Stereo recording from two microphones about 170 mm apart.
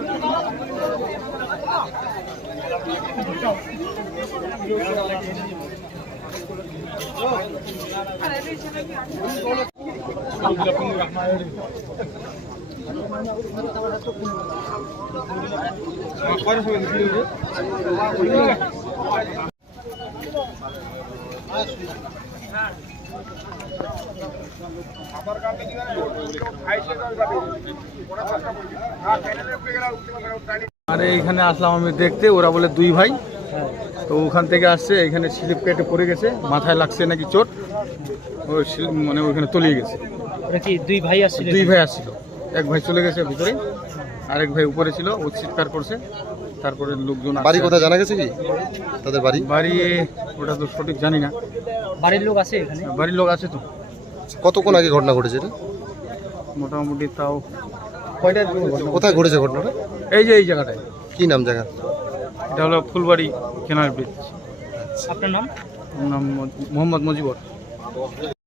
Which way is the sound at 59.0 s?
5° right (ahead or behind).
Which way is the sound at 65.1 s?
50° left (ahead or behind).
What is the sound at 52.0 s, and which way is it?
A man's voice, 55° left (ahead or behind).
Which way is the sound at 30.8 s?
25° left (ahead or behind).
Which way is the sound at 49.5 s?
10° left (ahead or behind).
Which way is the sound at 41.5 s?
15° left (ahead or behind).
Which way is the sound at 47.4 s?
10° right (ahead or behind).